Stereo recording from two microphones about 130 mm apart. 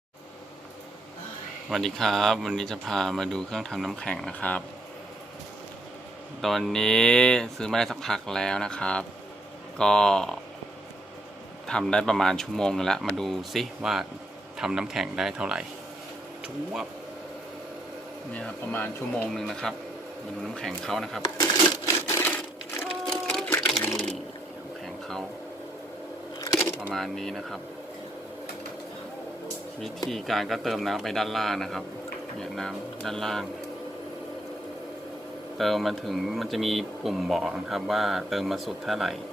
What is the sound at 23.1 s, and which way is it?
Sewing machine, 5° left (ahead or behind).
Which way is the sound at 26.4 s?
25° left (ahead or behind).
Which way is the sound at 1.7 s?
5° left (ahead or behind).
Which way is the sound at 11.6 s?
5° left (ahead or behind).